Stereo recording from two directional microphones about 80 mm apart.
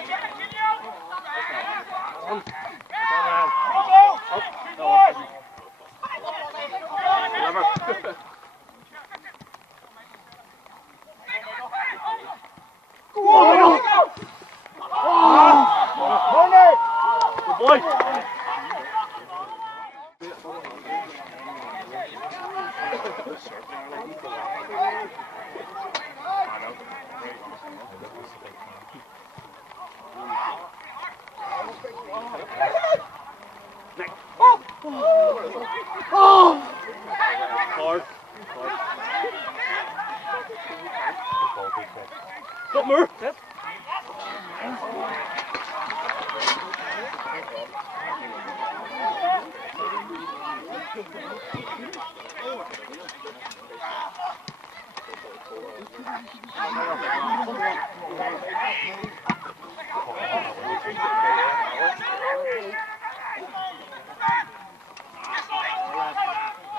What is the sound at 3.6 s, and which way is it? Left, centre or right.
Run, left.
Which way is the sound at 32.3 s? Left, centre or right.
Left.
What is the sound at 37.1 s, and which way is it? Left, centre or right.
Chatter, left.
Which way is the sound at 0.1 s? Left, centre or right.
Left.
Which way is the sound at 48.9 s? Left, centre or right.
Left.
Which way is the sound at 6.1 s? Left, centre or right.
Left.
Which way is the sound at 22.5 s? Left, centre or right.
Left.